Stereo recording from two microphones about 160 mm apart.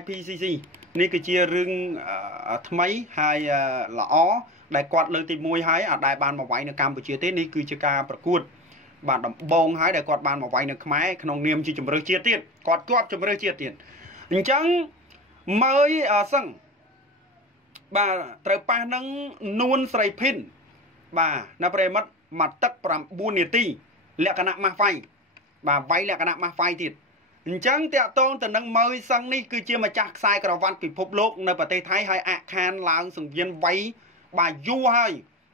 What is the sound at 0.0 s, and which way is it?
Speech, 45° right (ahead or behind).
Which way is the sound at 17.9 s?
45° right (ahead or behind).